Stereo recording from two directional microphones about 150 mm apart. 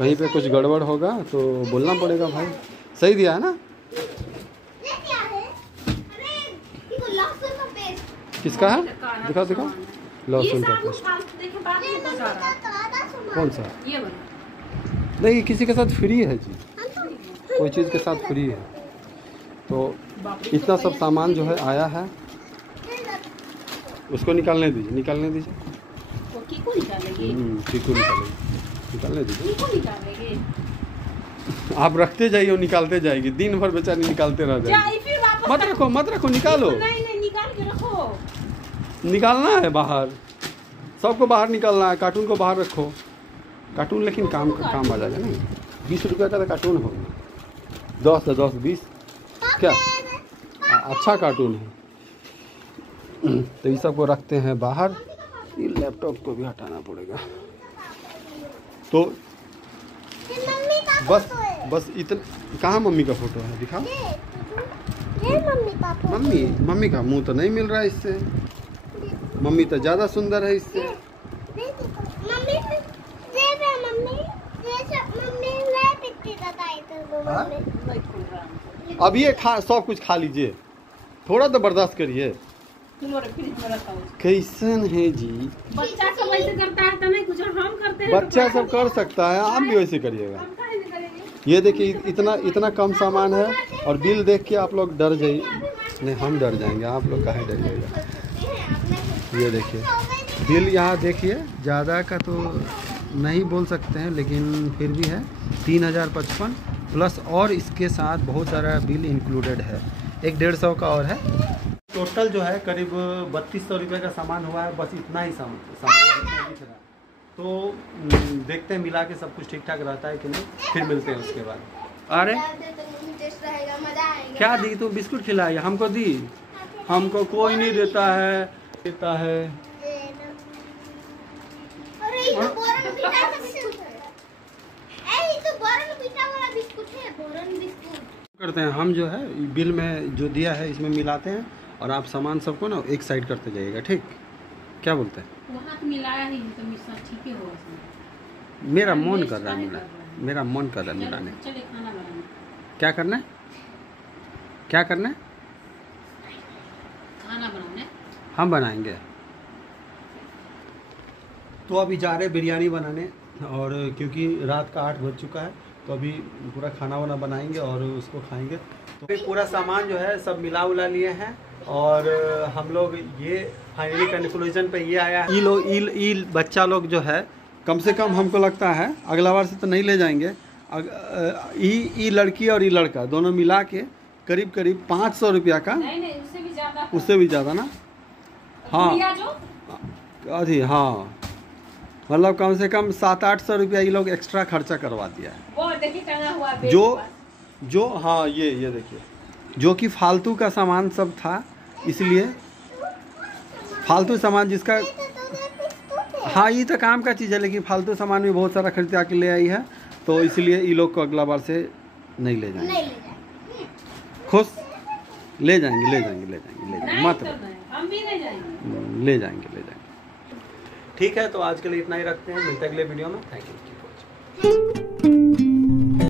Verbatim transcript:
कहीं पे कुछ गड़बड़ होगा तो बोलना पड़ेगा भाई। सही दिया है ना? किसका है? दिखाओ दिखाओ। लहसुन का पेस्ट कौन सा? ये वाला नहीं, किसी के साथ फ्री है जी, कोई चीज़ के साथ फ्री है। तो इतना सब सामान जो है आया है, उसको निकालने दीजिए, निकालने दीजिए। वो कीकू निकालेगी? कीकू निकालेगी, निकालने दीजिए। कीकू निकालेगी? आप रखते जाइए और निकालते जाएगी, दिन भर बेचारी निकालते रह जाएगी। मत रखो मत रखो, निकालो। नहीं नहीं, निकाल के रखो। निकालना है बाहर, सबको बाहर निकालना है। कार्टून को बाहर रखो, कार्टून लेकिन काम का काम आ जाएगा। नहीं, बीस रुपये का तो कार्टून होगा, दस है दस बीस क्या आ, अच्छा कार्टून है। तो ये सब को रखते हैं बाहर। ये लैपटॉप को भी हटाना पड़ेगा। तो बस बस इतना। कहाँ मम्मी का फोटो है? दिखाओ। ये मम्मी का फोटो। मम्मी मम्मी का मुंह तो नहीं मिल रहा है इससे। मम्मी तो ज़्यादा सुंदर है इससे। मम्मी अब ये खा, सब कुछ खा लीजिए, थोड़ा तो बर्दाश्त करिए। कैसन है जी? बच्चा सब वैसे करता है तो नहीं कुछ हम करते हैं। बच्चा सब कर सकता है, आप भी वैसे करिएगा। ये देखिए इतना इतना कम सामान है और बिल देख के आप लोग डर जाइए। नहीं, हम डर जाएंगे, आप लोग काहे डरिएगा। ये देखिए बिल यहाँ देखिए, ज़्यादा का तो नहीं बोल सकते हैं लेकिन फिर भी है तीन हज़ार पचपन प्लस, और इसके साथ बहुत सारा बिल इंक्लूडेड है, एक डेढ़ सौ का और है। टोटल जो है करीब बत्तीस सौ रुपये का सामान हुआ है, बस इतना ही सामान सामान दिख रहा है। तो देखते हैं मिला के सब कुछ ठीक ठाक रहता है कि नहीं, फिर मिलते हैं उसके बाद। अरे क्या दी तू? बिस्कुट खिलाई हमको? दी हमको कोई नहीं देता है, देता है। करते हैं हम जो है बिल में जो दिया है इसमें मिलाते हैं और आप सामान सबको ना एक साइड करते जाइएगा, ठीक? क्या बोलते हैं? वहाँ तो मिलाया ही तो मिर्चा ठीक ही होगा। मेरा मन कर रहा है मिला, मेरा मन कर रहा है मिलाने। चले खाना बनाने। क्या करना है? क्या करना है? खाना बनाने। हम बनाएंगे। तो अभी जा रहे बिरयानी बनाने, और क्योंकि रात का आठ बज चुका है तो अभी पूरा खाना वाना बनाएंगे और उसको खाएंगे। तो पूरा सामान जो है सब मिला उला लिए हैं और हम लोग ये फाइनली कंक्लूजन पे ये आया है। ये लोग ये बच्चा लोग जो है कम से कम हमको लगता है अगला बार से तो नहीं ले जाएंगे। ये लड़की और ये लड़का दोनों मिला के करीब करीब पाँच सौ रुपया का, नहीं नहीं उससे भी ज़्यादा, उससे भी ज़्यादा ना। हाँ अजी हाँ, मतलब कम से कम सात आठ सौ रुपया ये लोग एक्स्ट्रा खर्चा करवा दिया है। वो देखिए टंगा हुआ जो जो हाँ ये ये देखिए जो कि फालतू का सामान सब था, इसलिए फालतू सामान जिसका हाँ ये तो काम का चीज़ है, लेकिन फालतू सामान भी बहुत सारा खरीदा के ले आई है, तो इसलिए ये लोग को अगला बार से नहीं ले जाएंगे। खुश? ले जाएंगे ले जाएंगे ले जाएंगे ले जाएंगे मत हम भी ले जाएंगे ले जाएंगे ले जाएंगे ठीक है। तो आज के लिए इतना ही रखते हैं, मिलते हैं अगले वीडियो में। Thank you.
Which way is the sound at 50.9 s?
5° left (ahead or behind).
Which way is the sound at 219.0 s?
10° left (ahead or behind).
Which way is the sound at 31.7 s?
5° left (ahead or behind).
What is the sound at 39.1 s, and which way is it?
Speech, 10° left (ahead or behind).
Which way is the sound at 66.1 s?
Centre (ahead or behind).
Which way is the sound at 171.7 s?
25° right (ahead or behind).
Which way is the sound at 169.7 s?
10° right (ahead or behind).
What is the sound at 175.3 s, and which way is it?
A man's voice, 35° left (ahead or behind).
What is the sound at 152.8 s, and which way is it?
Speech, 10° left (ahead or behind).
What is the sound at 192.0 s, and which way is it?
Speech, centre (ahead or behind).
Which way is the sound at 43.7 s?
10° left (ahead or behind).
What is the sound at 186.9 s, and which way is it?
Speech, 5° left (ahead or behind).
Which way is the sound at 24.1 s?
5° left (ahead or behind).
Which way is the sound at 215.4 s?
5° left (ahead or behind).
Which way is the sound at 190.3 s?
5° left (ahead or behind).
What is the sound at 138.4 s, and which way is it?
Speech, 15° left (ahead or behind).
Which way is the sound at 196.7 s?
5° right (ahead or behind).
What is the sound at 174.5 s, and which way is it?
A man's voice, 10° left (ahead or behind).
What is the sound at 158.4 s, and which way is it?
A man's voice, 10° left (ahead or behind).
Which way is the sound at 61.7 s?
5° left (ahead or behind).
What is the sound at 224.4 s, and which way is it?
Music, centre (ahead or behind).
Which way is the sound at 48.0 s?
5° left (ahead or behind).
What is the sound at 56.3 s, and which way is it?
A child's voice, 10° left (ahead or behind).